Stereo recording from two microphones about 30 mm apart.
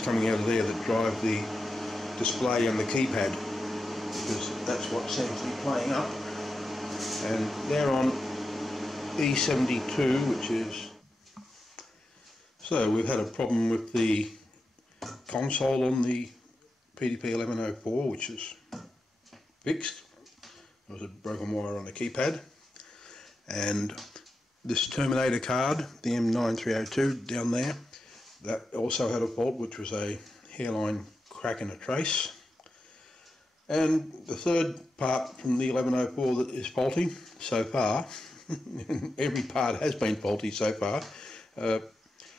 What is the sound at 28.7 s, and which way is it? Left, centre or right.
Speech, left.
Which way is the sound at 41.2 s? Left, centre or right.
Left.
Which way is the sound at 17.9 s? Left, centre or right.
Left.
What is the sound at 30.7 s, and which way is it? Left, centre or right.
Speech, centre.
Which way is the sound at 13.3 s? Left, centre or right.
Left.